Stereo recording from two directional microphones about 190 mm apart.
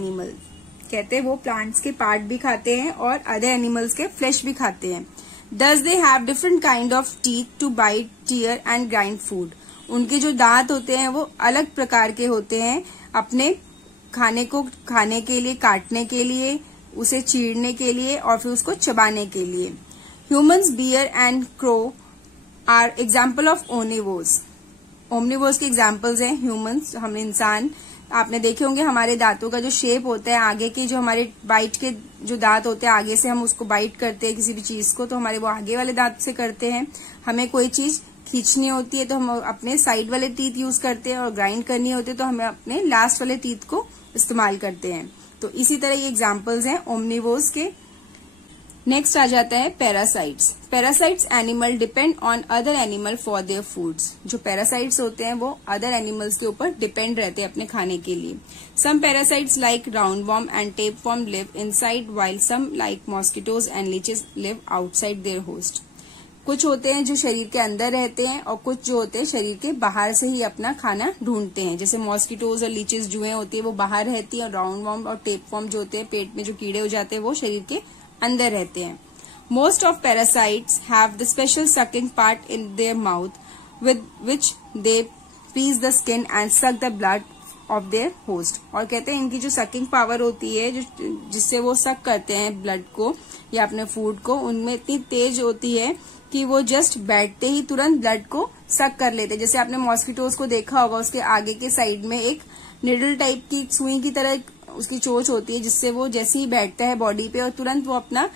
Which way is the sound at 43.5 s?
15° left (ahead or behind).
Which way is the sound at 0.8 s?
15° left (ahead or behind).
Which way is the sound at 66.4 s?
25° left (ahead or behind).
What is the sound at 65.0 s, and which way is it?
A woman's voice, 25° left (ahead or behind).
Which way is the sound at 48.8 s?
25° left (ahead or behind).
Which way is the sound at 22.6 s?
20° left (ahead or behind).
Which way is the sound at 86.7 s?
15° left (ahead or behind).